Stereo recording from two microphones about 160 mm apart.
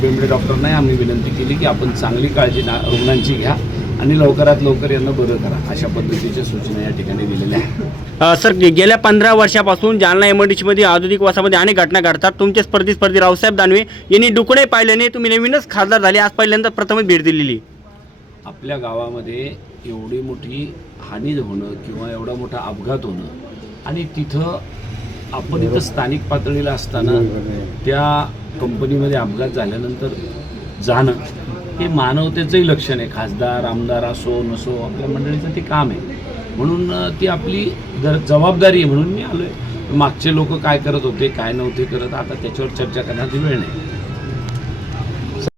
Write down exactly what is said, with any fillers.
बेंबडे डॉक्टरना आम्ही विनंती केली की आपण चांगली काळजी ना रुग्णांची घ्या आणि लवकरात लवकर यांना बरं करा, अशा पद्धतीच्या सूचना या ठिकाणी दिलेल्या आहेत. सर, गेल्या पंधरा वर्षापासून जालना एमआयडीसीमध्ये औद्योगिक वसाहतीमध्ये अनेक घटना घडतात. तुमचे स्पर्धीस्पर्धी रावसाहेब दानवे यांनी डुकडे पाहिल्याने तुम्ही नवीनच खासदार झाले, आज पहिल्यांदा प्रथमच भेट दिलेली. आपल्या गावामध्ये एवढी मोठी हानी होणं किंवा एवढा मोठा अपघात होणं आणि तिथं आपण इथं स्थानिक पातळीला असताना त्या कंपनीमध्ये अपघात झाल्यानंतर जाणं हे मानवतेचंही लक्षण आहे. खासदार आमदार असो नसो आपल्या मंडळीचं ते काम आहे, म्हणून ती आपली जबाबदारी आहे म्हणून मी आलो आहे. मागचे लोक काय करत होते काय नव्हते करत आता त्याच्यावर चर्चा करण्याची वेळ नाही.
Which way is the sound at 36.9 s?
20° left (ahead or behind).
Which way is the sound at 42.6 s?
10° left (ahead or behind).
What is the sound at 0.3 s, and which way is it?
A man's voice, 20° left (ahead or behind).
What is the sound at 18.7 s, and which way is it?
Speech, 10° left (ahead or behind).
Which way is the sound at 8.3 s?
25° left (ahead or behind).